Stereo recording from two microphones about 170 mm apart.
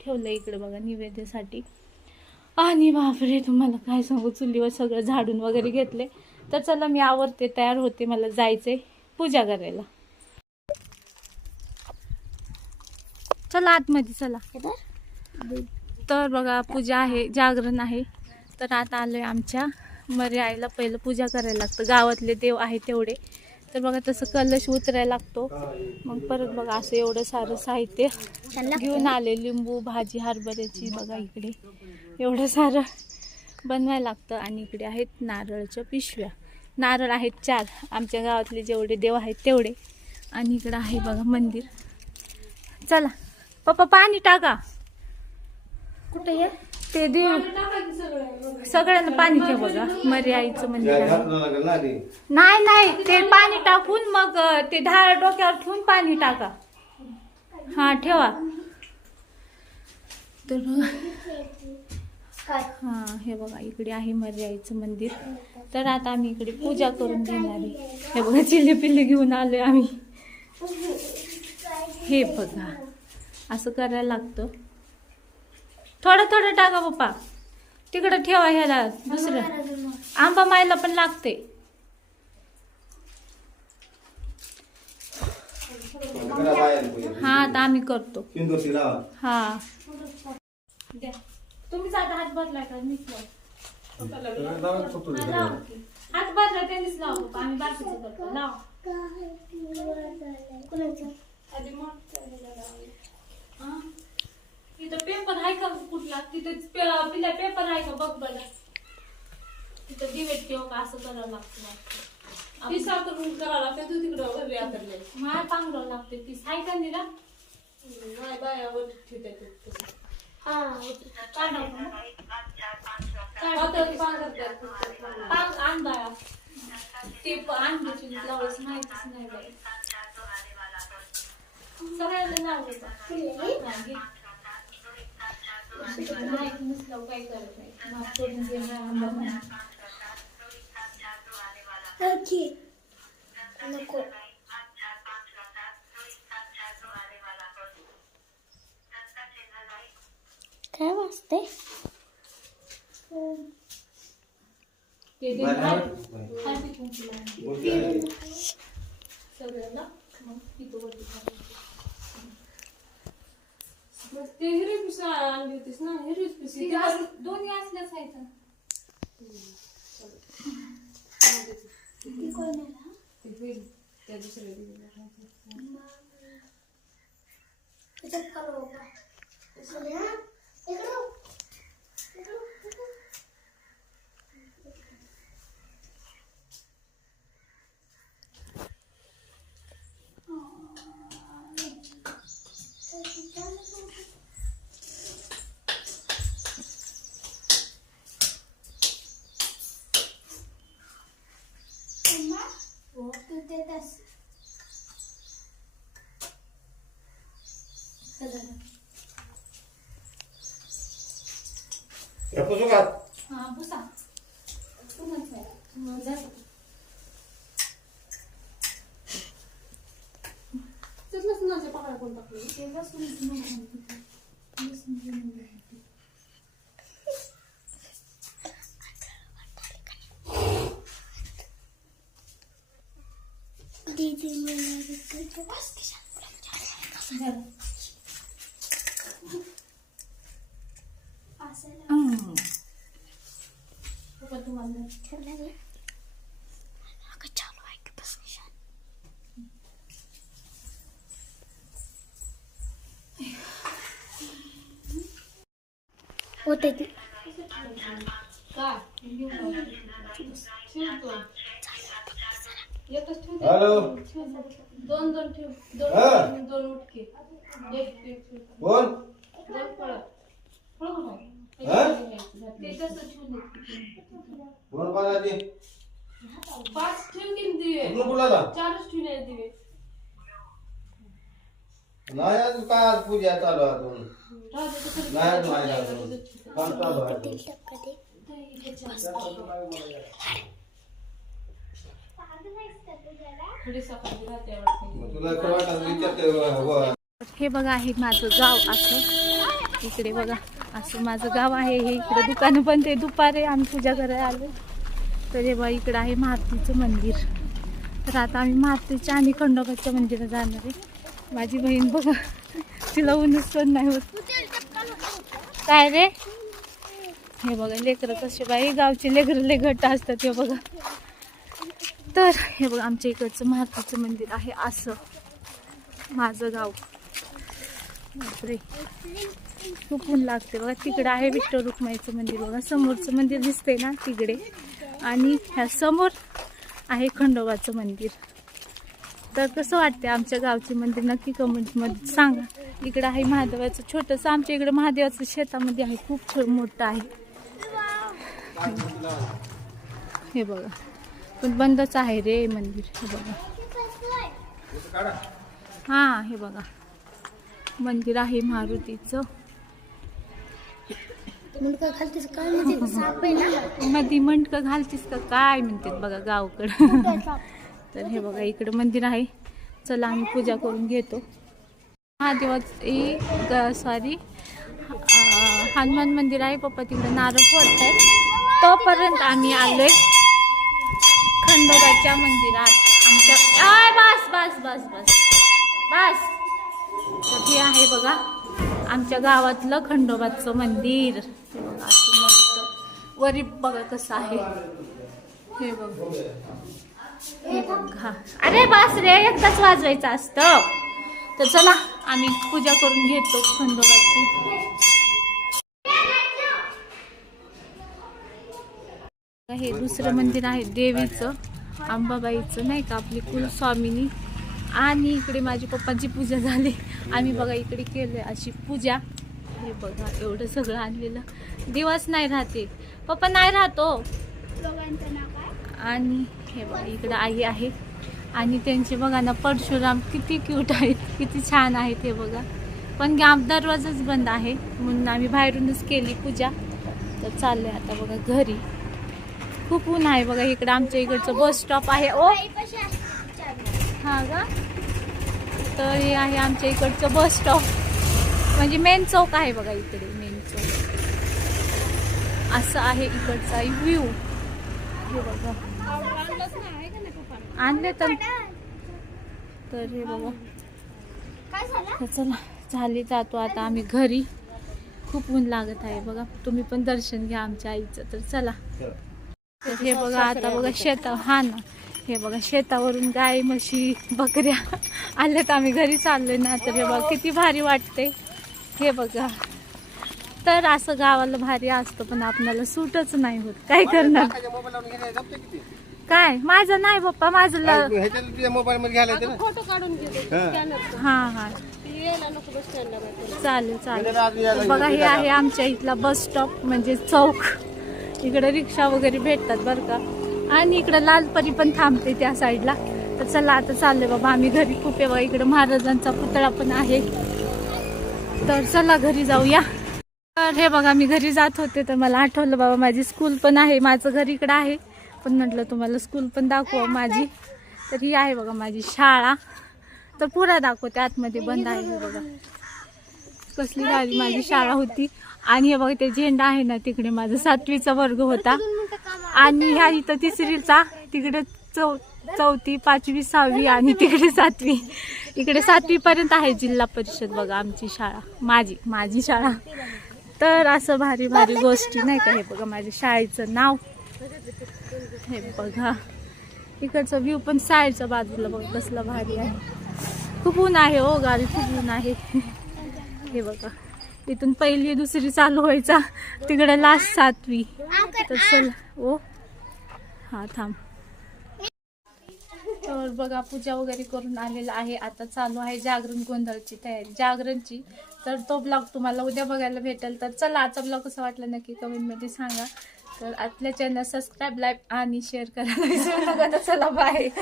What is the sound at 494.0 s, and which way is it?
A woman's voice, 45° right (ahead or behind).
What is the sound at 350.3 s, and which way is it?
A woman's voice, centre (ahead or behind).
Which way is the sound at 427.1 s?
5° right (ahead or behind).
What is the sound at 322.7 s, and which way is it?
Speech, centre (ahead or behind).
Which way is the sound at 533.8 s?
Centre (ahead or behind).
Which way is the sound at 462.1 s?
10° right (ahead or behind).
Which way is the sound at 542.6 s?
10° right (ahead or behind).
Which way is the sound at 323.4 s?
Centre (ahead or behind).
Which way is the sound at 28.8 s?
Centre (ahead or behind).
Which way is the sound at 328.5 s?
5° right (ahead or behind).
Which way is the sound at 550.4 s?
5° left (ahead or behind).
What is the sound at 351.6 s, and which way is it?
A woman's voice, centre (ahead or behind).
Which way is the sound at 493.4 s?
Centre (ahead or behind).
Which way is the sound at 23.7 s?
5° right (ahead or behind).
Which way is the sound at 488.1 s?
75° right (ahead or behind).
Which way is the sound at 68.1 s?
10° left (ahead or behind).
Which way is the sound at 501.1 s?
15° right (ahead or behind).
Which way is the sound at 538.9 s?
15° right (ahead or behind).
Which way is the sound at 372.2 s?
Centre (ahead or behind).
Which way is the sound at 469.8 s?
Centre (ahead or behind).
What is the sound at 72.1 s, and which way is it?
A woman's voice, 5° left (ahead or behind).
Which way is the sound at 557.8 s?
85° right.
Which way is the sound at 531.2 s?
10° right (ahead or behind).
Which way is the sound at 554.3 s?
Centre (ahead or behind).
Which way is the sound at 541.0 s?
15° right (ahead or behind).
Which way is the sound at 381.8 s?
Centre (ahead or behind).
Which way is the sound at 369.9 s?
Centre (ahead or behind).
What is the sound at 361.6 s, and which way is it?
A woman's voice, 45° right (ahead or behind).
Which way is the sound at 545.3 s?
5° right (ahead or behind).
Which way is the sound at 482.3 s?
15° left (ahead or behind).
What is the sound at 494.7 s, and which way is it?
A woman's voice, 5° right (ahead or behind).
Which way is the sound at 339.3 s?
10° right (ahead or behind).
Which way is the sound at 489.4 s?
25° left (ahead or behind).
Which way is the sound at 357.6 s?
5° left (ahead or behind).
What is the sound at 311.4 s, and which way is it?
Speech, centre (ahead or behind).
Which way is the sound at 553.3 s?
5° left (ahead or behind).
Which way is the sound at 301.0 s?
5° right (ahead or behind).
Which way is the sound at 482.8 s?
10° right (ahead or behind).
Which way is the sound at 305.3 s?
10° right (ahead or behind).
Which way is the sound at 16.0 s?
Centre (ahead or behind).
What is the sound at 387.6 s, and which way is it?
A woman's voice, 5° right (ahead or behind).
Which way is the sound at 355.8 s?
Centre (ahead or behind).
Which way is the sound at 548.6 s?
25° left (ahead or behind).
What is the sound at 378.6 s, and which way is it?
A woman's voice, 15° right (ahead or behind).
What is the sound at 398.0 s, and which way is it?
A woman's voice, 5° right (ahead or behind).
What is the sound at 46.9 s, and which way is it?
A child's voice, 15° right (ahead or behind).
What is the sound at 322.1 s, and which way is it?
Speech, 15° right (ahead or behind).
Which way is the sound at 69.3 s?
5° left (ahead or behind).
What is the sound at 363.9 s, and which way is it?
A woman's voice, 5° left (ahead or behind).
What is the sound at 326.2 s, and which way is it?
Speech, 5° right (ahead or behind).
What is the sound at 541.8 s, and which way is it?
Speech, 70° right (ahead or behind).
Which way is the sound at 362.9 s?
65° left (ahead or behind).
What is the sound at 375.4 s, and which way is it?
A woman's voice, centre (ahead or behind).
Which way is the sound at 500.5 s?
40° right (ahead or behind).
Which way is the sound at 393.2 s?
Centre (ahead or behind).